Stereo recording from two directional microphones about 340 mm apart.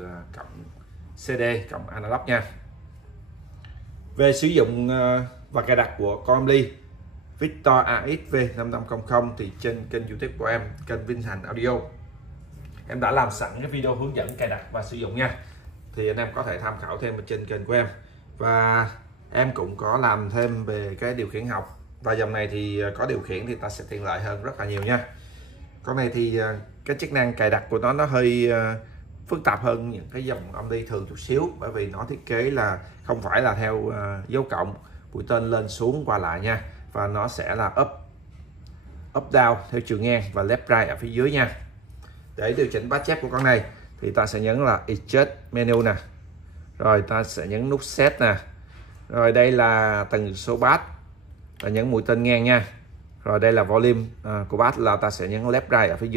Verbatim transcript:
cộng xê đê cộng analog nha. Về sử dụng và cài đặt của con Ly Victor a ích vê năm năm không không thì trên kênh YouTube của em, kênh Vinh Thành Audio, em đã làm sẵn cái video hướng dẫn cài đặt và sử dụng nha, thì anh em có thể tham khảo thêm ở trên kênh của em. Và em cũng có làm thêm về cái điều khiển học, và dòng này thì có điều khiển thì ta sẽ tiện lợi hơn rất là nhiều nha. Con này thì cái chức năng cài đặt của nó nó hơi phức tạp hơn những cái dòng âm ly thường chút xíu, bởi vì nó thiết kế là không phải là theo uh, dấu cộng, mũi tên lên xuống qua lại nha, và nó sẽ là up up down theo chiều ngang và left right ở phía dưới nha. Để điều chỉnh bát chép của con này thì ta sẽ nhấn là Adjust menu nè, rồi ta sẽ nhấn nút Set nè, rồi đây là tần số bass và nhấn mũi tên ngang nha, rồi đây là volume uh, của bass là ta sẽ nhấn left right ở phía dưới.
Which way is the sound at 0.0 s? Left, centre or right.
Centre.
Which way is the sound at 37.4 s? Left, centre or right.
Centre.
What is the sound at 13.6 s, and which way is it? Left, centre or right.
Speech, centre.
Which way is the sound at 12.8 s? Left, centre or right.
Centre.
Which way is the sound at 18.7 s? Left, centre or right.
Centre.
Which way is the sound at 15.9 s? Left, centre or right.
Centre.